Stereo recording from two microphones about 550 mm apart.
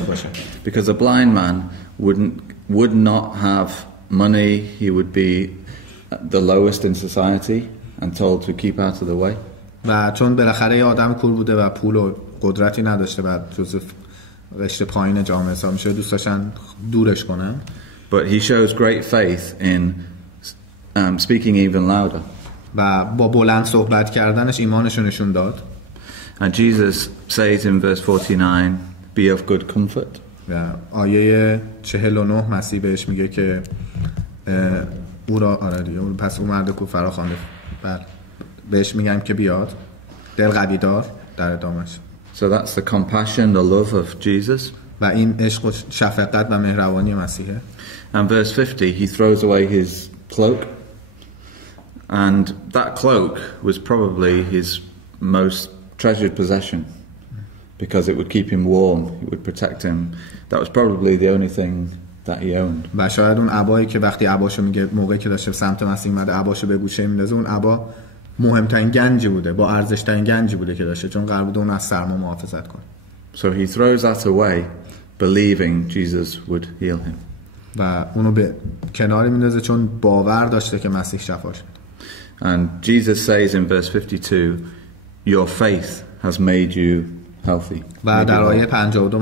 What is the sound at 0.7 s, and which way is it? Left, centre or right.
A man's voice, centre.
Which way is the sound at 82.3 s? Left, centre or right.
Centre.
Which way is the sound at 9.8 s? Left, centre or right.
Left.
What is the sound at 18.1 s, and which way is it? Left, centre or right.
A man's voice, right.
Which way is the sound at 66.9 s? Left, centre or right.
Left.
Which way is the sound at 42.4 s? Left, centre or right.
Centre.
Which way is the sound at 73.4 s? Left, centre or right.
Centre.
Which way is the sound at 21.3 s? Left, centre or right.
Centre.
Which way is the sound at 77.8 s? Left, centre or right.
Left.